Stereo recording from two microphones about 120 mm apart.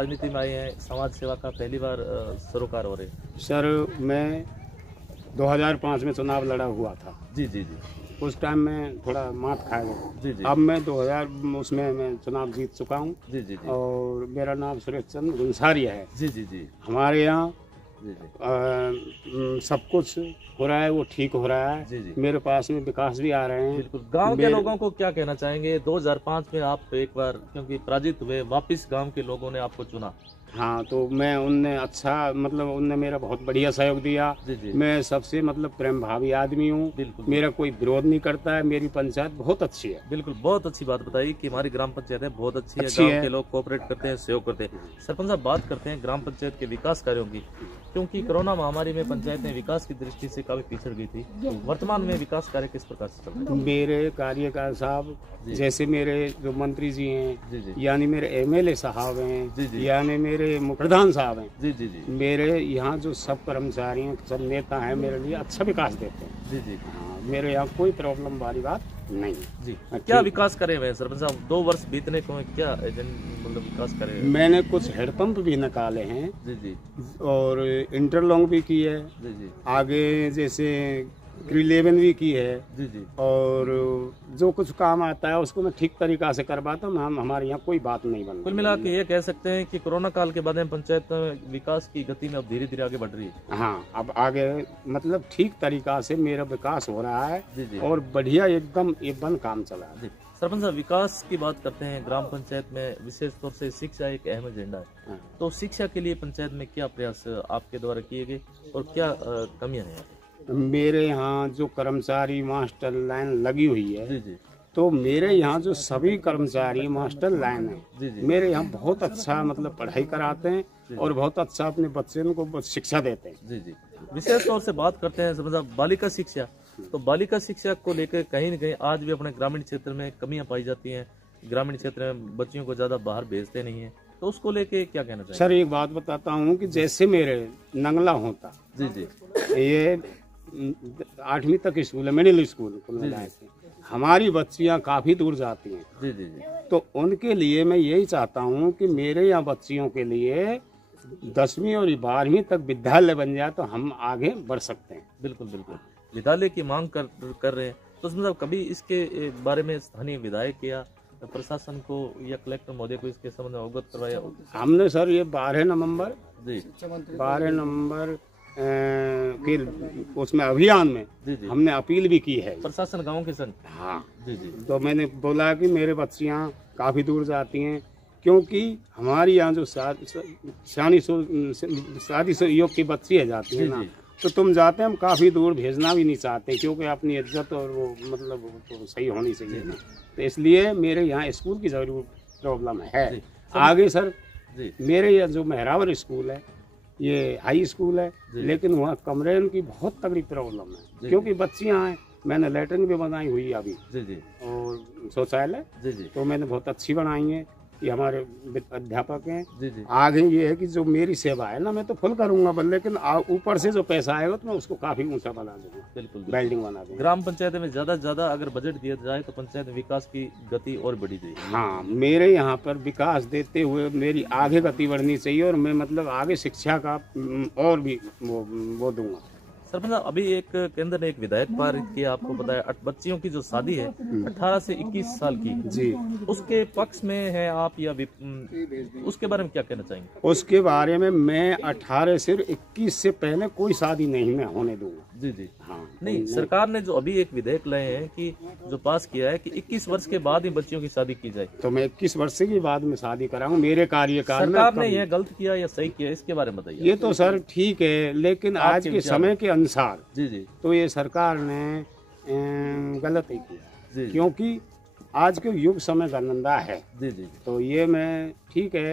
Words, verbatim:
राजनीति में आए हैं, समाज सेवा का पहली बार सरोकार हो रहे हैं। सर मैं दो हज़ार पाँच में चुनाव लड़ा हुआ था। जी जी जी। उस टाइम में थोड़ा मात खाया गया। जी जी। अब मैं दो हज़ार उसमें मैं चुनाव जीत चुका हूँ। जी जी जी। और मेरा नाम सुरेश चंद्र गुंसारिया है। जी जी जी। हमारे यहाँ सब कुछ हो रहा है, वो ठीक हो रहा है। जी जी। मेरे पास में विकास भी आ रहे हैं। बिल्कुल। गांव के लोगों को क्या कहना चाहेंगे? दो हज़ार पाँच में आप एक बार क्योंकि पराजित हुए, वापस गांव के लोगों ने आपको चुना। हाँ, तो मैं उनने अच्छा मतलब उनने मेरा बहुत बढ़िया सहयोग दिया। जी जी। मैं सबसे मतलब प्रेम भावी आदमी हूँ। बिल्कुल। मेरा कोई विरोध नहीं करता है। मेरी पंचायत बहुत अच्छी है। बिल्कुल, बहुत अच्छी बात बताई कि हमारी ग्राम पंचायत है बहुत अच्छी, अच्छी है, गाँव के लोग कोऑपरेट करते हैं, सहयोग करते हैं। सरपंच साहब, बात करते हैं ग्राम पंचायत के विकास कार्यों की, क्योंकि कोरोना महामारी में पंचायतें विकास की दृष्टि से काफी पिछड़ गई थी। वर्तमान में विकास कार्य किस प्रकार से चल रहे हैं? मेरे कार्यकाल साहब, जैसे मेरे जो मंत्री जी हैं, यानी मेरे एमएलए साहब हैं, यानी मेरे प्रधान साहब हैं, जी जी जी, मेरे यहाँ जो सब कर्मचारी हैं, सब नेता हैं, मेरे लिए अच्छा विकास देते हैं। जी जी। हाँ, मेरे यहाँ कोई प्रॉब्लम वाली बात नहीं। जी। क्या विकास करे हुए सरपंच साहब? दो वर्ष बीतने को क्या मतलब विकास करे? मैंने कुछ हेडपंप भी निकाले हैं। जी जी। और इंटरलॉन्ग भी की है। जी जी। आगे जैसे ग्रिलेवन भी की है। जी जी। और जो कुछ काम आता है उसको मैं ठीक तरीका से करवाता हूँ। हम हमारे यहाँ कोई बात नहीं बन। कुल मिला के ये कह सकते हैं कि कोरोना काल के बाद में पंचायत विकास की गति में अब धीरे धीरे आगे बढ़ रही है। हाँ, अब आगे मतलब ठीक तरीका से मेरा विकास हो रहा है। जी जी। और बढ़िया एकदम एकदम काम चला है। सरपंच साहब, विकास की बात करते हैं, ग्राम पंचायत में विशेष तौर से शिक्षा एक अहम एजेंडा है। तो शिक्षा के लिए पंचायत में क्या प्रयास आपके द्वारा किए गए और क्या कमियां हैं? मेरे यहाँ जो कर्मचारी मास्टर लाइन लगी हुई है। जी जी। तो मेरे यहाँ जो सभी कर्मचारी मास्टर लाइन है, जी जी, मेरे यहाँ बहुत अच्छा मतलब पढ़ाई कराते हैं और बहुत अच्छा अपने बच्चों को शिक्षा देते हैं। जी जी। विशेष तौर से बात करते हैं समझा बालिका शिक्षा, तो बालिका शिक्षा को लेकर कहीं न कहीं आज भी अपने ग्रामीण क्षेत्र में कमियां पाई जाती हैं। ग्रामीण क्षेत्र में बच्चियों को ज्यादा बाहर भेजते नहीं है, तो उसको लेके क्या कहना चाहिए? सर एक बात बताता हूँ कि जैसे मेरे नंगला होता, जी जी, ये आठवीं तक स्कूल है, मिडिल स्कूल हमारी बच्चियां काफी दूर जाती हैं। जी जी जी। तो उनके लिए मैं यही चाहता हूं कि मेरे यहाँ बच्चियों के लिए दसवीं और बारहवीं तक विद्यालय बन जाए तो हम आगे बढ़ सकते हैं। बिल्कुल बिल्कुल। विद्यालय की मांग कर कर रहे हैं, तो मतलब कभी इसके बारे में स्थानीय विधायक या प्रशासन को या कलेक्टर महोदय को इसके संबंध में अवगत करवाया? हमने सर ये बारह नवम्बर जी बारह नवम्बर के उसमें अभियान में जी जी, हमने अपील भी की है प्रशासन गाँव के संग। हाँ जी जी। तो मैंने बोला कि मेरे बच्चियाँ काफी दूर जाती हैं, क्योंकि हमारी यहाँ जो शादी योग की बच्ची है जाती है ना, तो तुम जाते हैं, हम काफी दूर भेजना भी नहीं चाहते, क्योंकि अपनी इज्जत और वो मतलब तो सही होनी चाहिए ना, तो इसलिए मेरे यहाँ स्कूल की जरूर प्रॉब्लम है। आगे सर जी, मेरे यहाँ जो मेहरावर स्कूल है ये हाई स्कूल है, लेकिन वहाँ कमरे की बहुत तगड़ी प्रॉब्लम है, क्योंकि बच्चियाँ हैं। मैंने लेटरिन भी बनाई हुई है अभी जी जी, और शौचालय जी जी, तो मैंने बहुत अच्छी बनाई है। ये हमारे अध्यापक हैं जी जी। आगे ये है कि जो मेरी सेवा है ना, मैं तो फुल करूंगा, लेकिन ऊपर से जो पैसा आएगा तो मैं उसको काफी ऊंचा बना दूंगा। बिल्कुल, बिल्डिंग बना दूंगा। ग्राम पंचायत में ज्यादा से ज्यादा अगर बजट दिया जाए तो पंचायत विकास की गति और बढ़ी जाएगी। हाँ, मेरे यहाँ पर विकास देते हुए मेरी आगे गति बढ़नी चाहिए, और मैं मतलब आगे शिक्षा का और भी वो, वो दूंगा। सरपंच साहब, अभी एक केंद्र ने एक विधेयक पारित किया, आपको पता है, बच्चियों की जो शादी है अठारह से इक्कीस साल की जी, उसके पक्ष में है आप या उसके बारे में क्या कहना चाहेंगे? उसके बारे में मैं अठारह से इक्कीस से पहले कोई शादी नहीं मैं होने दूंगा। जी जी। हाँ, नहीं, सरकार ने जो अभी एक विधेयक लाए हैं कि जो पास किया है कि इक्कीस वर्ष के बाद ही बच्चियों की शादी की जाए, तो मैं इक्कीस वर्ष के बाद में शादी कराऊं। मेरे कार्यकाल में सरकार ने यह गलत किया या सही किया, इसके बारे में बताइए। ये तो सर ठीक है, लेकिन आज के समय के अनुसार जी जी, तो ये सरकार ने गलत ही किया, क्योंकि आज के युग समय गंदा है। जी जी। तो ये मैं ठीक है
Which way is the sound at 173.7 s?
5° right (ahead or behind).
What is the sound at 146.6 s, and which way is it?
A man's voice, 5° right (ahead or behind).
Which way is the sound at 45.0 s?
20° left (ahead or behind).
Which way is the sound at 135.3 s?
5° right (ahead or behind).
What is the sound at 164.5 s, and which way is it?
A man's voice, 5° right (ahead or behind).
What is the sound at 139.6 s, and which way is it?
A man's voice, 5° right (ahead or behind).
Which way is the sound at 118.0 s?
20° left (ahead or behind).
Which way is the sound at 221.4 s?
5° right (ahead or behind).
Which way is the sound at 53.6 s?
5° right (ahead or behind).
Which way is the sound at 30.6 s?
5° right (ahead or behind).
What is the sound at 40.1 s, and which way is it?
Speech, 20° left (ahead or behind).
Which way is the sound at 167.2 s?
5° right (ahead or behind).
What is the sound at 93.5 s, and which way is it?
Speech, 5° right (ahead or behind).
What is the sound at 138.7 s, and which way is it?
Speech, 20° left (ahead or behind).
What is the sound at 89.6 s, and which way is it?
Speech, 20° left (ahead or behind).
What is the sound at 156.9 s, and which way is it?
A man's voice, 20° left (ahead or behind).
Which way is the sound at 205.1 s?
5° right (ahead or behind).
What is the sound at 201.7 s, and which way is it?
Speech, 5° right (ahead or behind).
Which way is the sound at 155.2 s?
20° left (ahead or behind).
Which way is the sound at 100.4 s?
20° left (ahead or behind).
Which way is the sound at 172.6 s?
20° left (ahead or behind).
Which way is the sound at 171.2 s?
20° left (ahead or behind).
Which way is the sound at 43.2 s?
25° left (ahead or behind).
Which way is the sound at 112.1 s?
5° right (ahead or behind).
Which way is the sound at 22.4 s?
5° right (ahead or behind).